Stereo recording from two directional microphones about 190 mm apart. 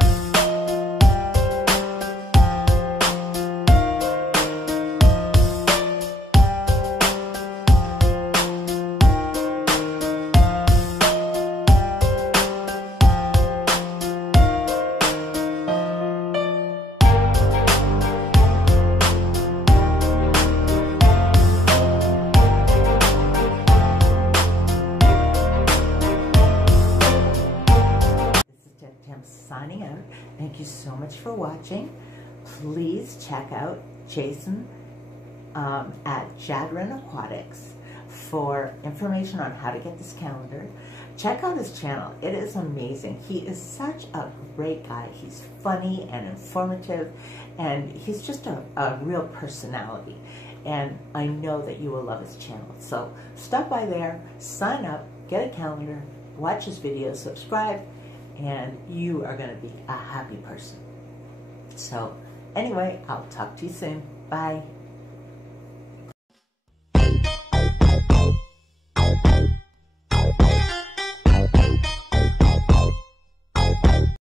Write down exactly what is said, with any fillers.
Signing out. Thank you so much for watching. Please check out Jason um, at Jadran Aquatics for information on how to get this calendar. Check out his channel. It is amazing. He is such a great guy. He's funny and informative, and he's just a, a real personality. And I know that you will love his channel. So stop by there, sign up, get a calendar, watch his videos, subscribe, and you are going to be a happy person. So anyway, I'll talk to you soon. Bye.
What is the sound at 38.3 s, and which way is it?
Speech, 15° left (ahead or behind).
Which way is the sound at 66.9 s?
Centre (ahead or behind).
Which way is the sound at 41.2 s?
15° left (ahead or behind).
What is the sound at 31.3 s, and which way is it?
Speech, 15° left (ahead or behind).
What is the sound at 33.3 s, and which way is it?
Speech, 15° left (ahead or behind).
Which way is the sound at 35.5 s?
15° left (ahead or behind).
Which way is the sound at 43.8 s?
15° left (ahead or behind).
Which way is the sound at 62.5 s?
15° left (ahead or behind).